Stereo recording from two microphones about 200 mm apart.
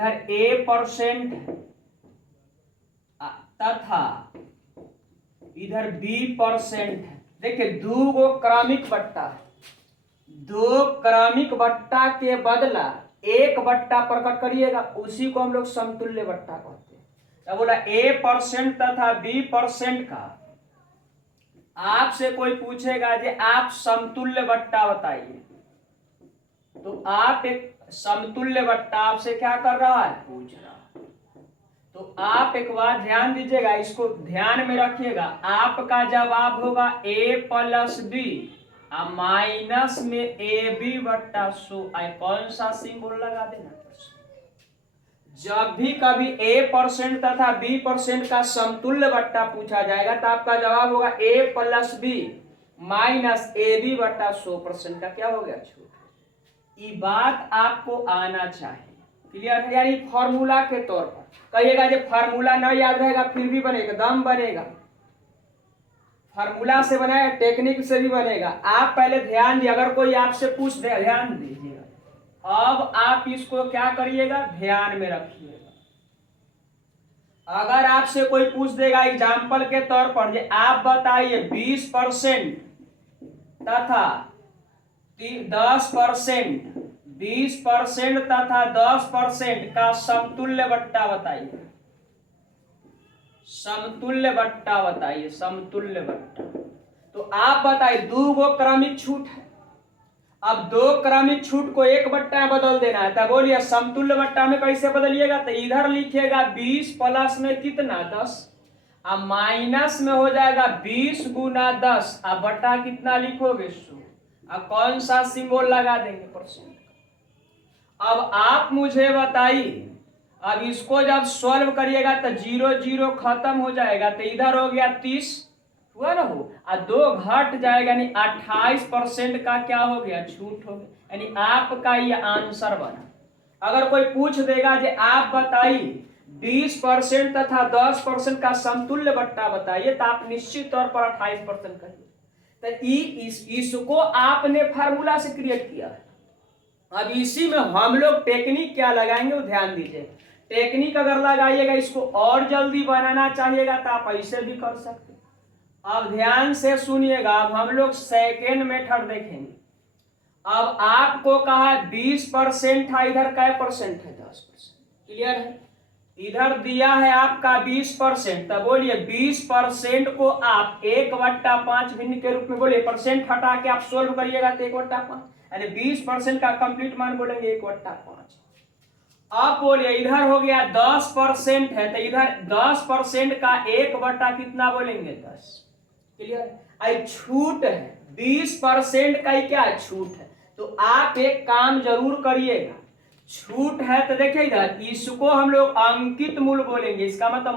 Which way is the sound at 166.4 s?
10° right (ahead or behind).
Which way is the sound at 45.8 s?
25° right (ahead or behind).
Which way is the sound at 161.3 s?
10° right (ahead or behind).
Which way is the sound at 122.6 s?
Centre (ahead or behind).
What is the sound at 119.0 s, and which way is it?
Speech, centre (ahead or behind).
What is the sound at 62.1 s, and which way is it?
Speech, 10° right (ahead or behind).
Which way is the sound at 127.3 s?
Centre (ahead or behind).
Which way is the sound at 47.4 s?
15° right (ahead or behind).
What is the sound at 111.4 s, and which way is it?
Speech, centre (ahead or behind).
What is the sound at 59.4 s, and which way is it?
Speech, 15° right (ahead or behind).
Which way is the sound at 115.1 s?
Centre (ahead or behind).